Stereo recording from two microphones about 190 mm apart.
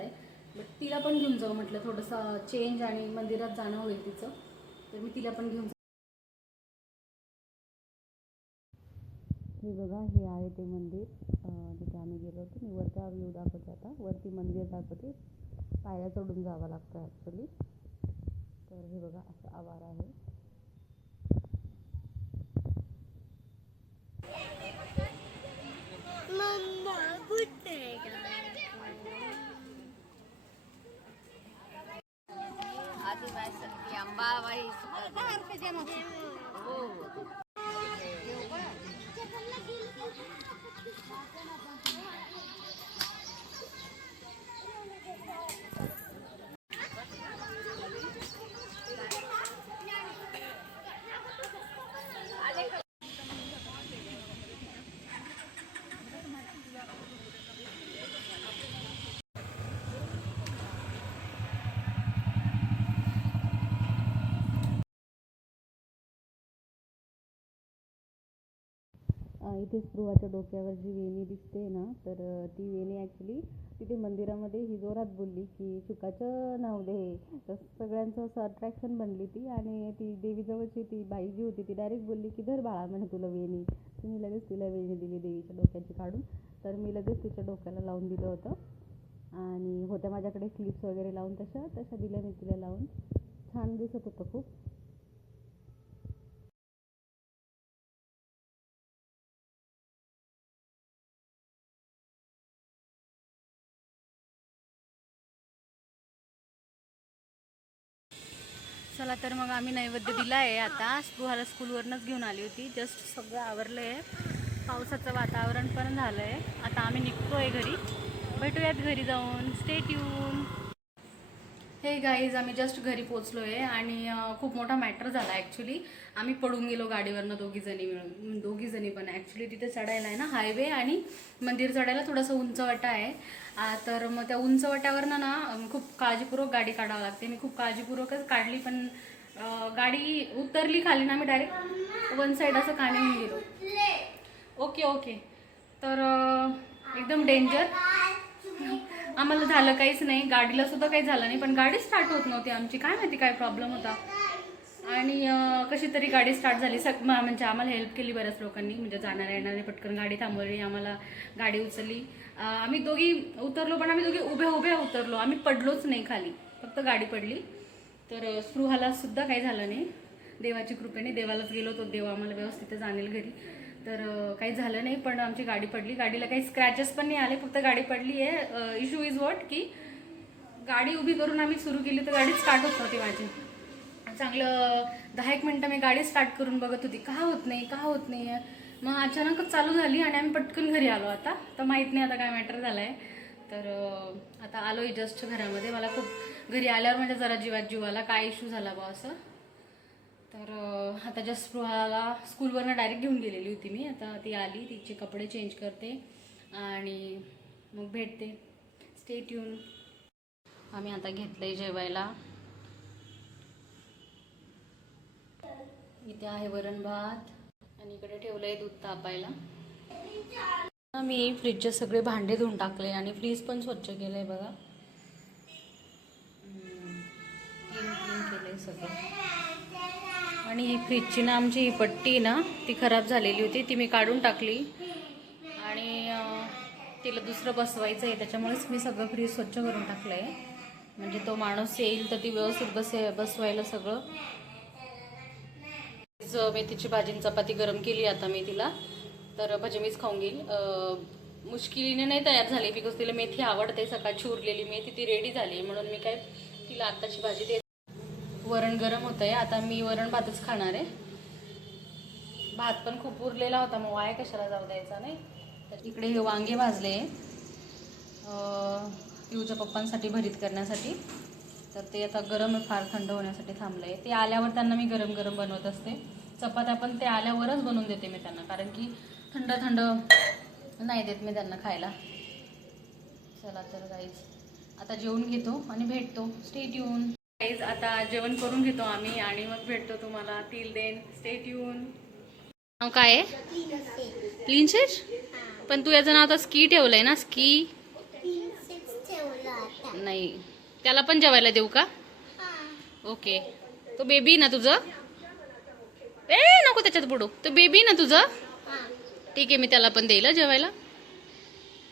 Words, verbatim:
But तिला पण घेऊन जाऊ म्हटलं, थोडंसं चेंज आणि मंदिरात जाणं होईल तिचं, तर मी तिला पण घेऊन जाऊ. हे बघा, हे आहे ते मंदिर जिथे आम्ही गेलो होतो. मी वरचा व्ह्यू दाखवते आता, वरती मंदिर दाखवते. पायऱ्या चढून जावं लागतं ॲक्च्युली. तर हे बघा असं आवार आहे. अंबाबाई हो इथे स्पृहाच्या डोक्यावर जी वेणी दिसते ना, तर ती वेणी ॲक्च्युली तिथे मंदिरामध्ये ही जोरात बोलली की शुकाचं नाव दे, तर सगळ्यांचं असं अट्रॅक्शन बनली ती. आणि ती देवीजवळची ती बाई जी होती ती डायरेक्ट बोलली की धर बाळा म्हणे तुला वेणी. मी लगेच तिला वेणी दिली देवीच्या डोक्याची काढून. तर मी लगेच तिच्या डोक्याला लावून दिलं होतं. आणि होत्या माझ्याकडे क्लिप्स वगैरे लावून तशा तशा दिल्या मी तिला लावून. छान दिसत होतं खूप. चला तर मग आम्ही नैवेद्य दिला आहे. आता स्पृहाला स्कूलवरनंच घेऊन आली होती. जस्ट सगळं आवरलं आहे. पावसाचं वातावरण पण झालं आहे. आता आम्ही निघतो आहे घरी. भेटूयात घरी जाऊन. Stay tune. हे गाईज, आम्ही जस्ट घरी पोचलो आहे आणि खूप मोठा मॅटर झाला ॲक्च्युली. आम्ही पडून गेलो गाडीवरनं दोघीजणी मिळून. दोघीजणी पण ॲक्च्युली तिथे चढायला आहे ना हायवे आणि मंदिर चढायला थोडासा उंचवटा आहे. तर मग त्या उंचवट्यावरनं ना खूप काळजीपूर्वक गाडी काढावं लागते. मी खूप काळजीपूर्वकच काढली, पण गाडी उतरली खाली ना, मी डायरेक्ट वन साईड असं काने होऊन गेलो. Okay okay. तर एकदम डेंजर. आम्हाला झालं काहीच नाही, गाडीला सुद्धा काही झालं नाही, पण गाडी स्टार्ट होत नव्हती आमची. काय माहिती काय प्रॉब्लेम होता. आणि कशी तरी गाडी स्टार्ट झाली. सग म्हणजे आम्हाला हेल्प केली बऱ्याच लोकांनी, म्हणजे जाणाऱ्या येणारे पटकन गाडी थांबवली, आम्हाला गाडी उचलली. आम्ही दोघी उतरलो, पण आम्ही दोघी उभ्या उभ्या उतरलो. आम्ही पडलोच नाही खाली, फक्त गाडी पडली. तर स्पृहाला सुद्धा काही झालं नाही, देवाची कृपेने. देवालाच गेलो होतो, देव आम्हाला व्यवस्थितच आणेल घरी. तर काही झालं नाही, पण आमची गाडी पडली. गाडीला काही स्क्रॅचेस पण नाही आले, फक्त गाडी पडली आहे. इश्यू इज वॉट की गाडी उभी करून आम्ही सुरू केली तर गाडी स्टार्ट होत नव्हती माझी. चांगलं दहा एक मिनटं मी गाडी स्टार्ट करून बघत होती, का होत नाही का होत नाही आहे. मग अचानकच चालू झाली आणि आम्ही पटकन घरी आलो. आता तर माहीत नाही आता काय मॅटर झालं आहे. तर आता आलो जस्ट घरामध्ये. मला खूप घरी आल्यावर म्हणजे जरा जीवात जीव आला, काय इश्यू झाला बा असं. तर आता जस्ट स्पृहाला स्कूलवरनं डायरेक्ट घेऊन गेलेली होती मी. आता ती आली, तिचे कपडे चेंज करते आणि मग भेटते. Stay tune. आम्ही आता घेतलं आहे जेवायला. इथे आहे वरण भात आणि इकडे ठेवलं आहे दूध तापायला. मी फ्रीजचे सगळे भांडे धुवून टाकले आणि फ्रीज पण स्वच्छ केलं आहे बघा. क्लीन क्लीन केलं आहे सगळं. आणि ही फ्रीजची ना आमची ही पट्टी ना ती खराब झालेली होती, ती मी काढून टाकली आणि तिला दुसरं बसवायचं आहे. त्याच्यामुळेच मी सगळं फ्रीज स्वच्छ करून टाकलं आहे. म्हणजे तो माणूस येईल तर ती व्यवस्थित बसे बसवायला सगळं. मेथीची भाजी चपाती गरम केली आता मी तिला. तर भाजी मीच खाऊन घेईल. मुश्किलीने नाही तयार झाली, बिकॉज तिला मेथी आवडते. सकाळची उरलेली मेथी ती रेडी झाली म्हणून मी काय तिला आत्ताची भाजी देते. वरण गरम होत आहे. आता मी वरण भातच खाणार आहे. भात पण खूप उरलेला होता, मग वाया कशाला जाऊ द्यायचा नाही. तर इकडे हे वांगे भाजले पिऊच्या पप्पांसाठी भरीत करण्यासाठी. तर ते आता गरम आहे, फार थंड होण्यासाठी थांबलं आहे. ते आल्यावर त्यांना मी गरम गरम बनवत असते. चपात्या पण ते आल्यावरच बनवून देते मी त्यांना, कारण की थंड थंड नाही देत मी त्यांना खायला. चला तर गाईज आता जेवून घेतो आणि भेटतो. Stay tune. गाईज आता जेवण करून घेतो आम्ही आणि मग भेटतो तुम्हाला. Till then stay tune. नाव काय आहे? प्रिन्सेस. पण तू याचं नाव आता स्की ठेवलंय ना? स्की नाही, त्याला पण जेवायला देऊ का? ओके. तो बेबी ना तुझं? ए नको त्याच्यात बुडू. तो बेबी ना तुझं? ठीक आहे, मी त्याला पण देईल जेवायला.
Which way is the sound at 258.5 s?
5° right (ahead or behind).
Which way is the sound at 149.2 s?
10° left (ahead or behind).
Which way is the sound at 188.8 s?
15° left (ahead or behind).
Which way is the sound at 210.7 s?
Centre (ahead or behind).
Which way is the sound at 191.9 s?
15° left (ahead or behind).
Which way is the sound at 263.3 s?
10° right (ahead or behind).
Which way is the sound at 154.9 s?
15° left (ahead or behind).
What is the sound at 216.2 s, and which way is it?
A woman's voice, 10° right (ahead or behind).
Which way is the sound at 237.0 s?
5° right (ahead or behind).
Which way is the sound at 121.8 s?
5° left (ahead or behind).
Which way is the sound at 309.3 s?
Centre (ahead or behind).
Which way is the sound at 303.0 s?
Centre (ahead or behind).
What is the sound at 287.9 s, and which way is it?
A woman's voice, 5° left (ahead or behind).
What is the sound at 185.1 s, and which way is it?
A woman's voice, 10° left (ahead or behind).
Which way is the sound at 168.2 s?
10° left (ahead or behind).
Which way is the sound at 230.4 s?
10° right (ahead or behind).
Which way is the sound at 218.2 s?
5° right (ahead or behind).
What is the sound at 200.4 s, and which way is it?
A woman's voice, 20° left (ahead or behind).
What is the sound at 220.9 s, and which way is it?
A woman's voice, 10° left (ahead or behind).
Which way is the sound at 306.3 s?
Centre (ahead or behind).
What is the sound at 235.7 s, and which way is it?
Child singing, 5° right (ahead or behind).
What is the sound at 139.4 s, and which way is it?
A woman's voice, 10° left (ahead or behind).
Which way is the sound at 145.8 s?
10° left (ahead or behind).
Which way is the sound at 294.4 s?
Centre (ahead or behind).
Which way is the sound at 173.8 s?
10° left (ahead or behind).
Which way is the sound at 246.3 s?
Centre (ahead or behind).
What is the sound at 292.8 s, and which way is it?
A woman's voice, centre (ahead or behind).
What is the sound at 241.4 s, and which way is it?
A woman's voice, centre (ahead or behind).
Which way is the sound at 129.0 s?
5° left (ahead or behind).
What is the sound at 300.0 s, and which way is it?
A woman's voice, centre (ahead or behind).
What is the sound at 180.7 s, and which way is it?
A woman's voice, 15° left (ahead or behind).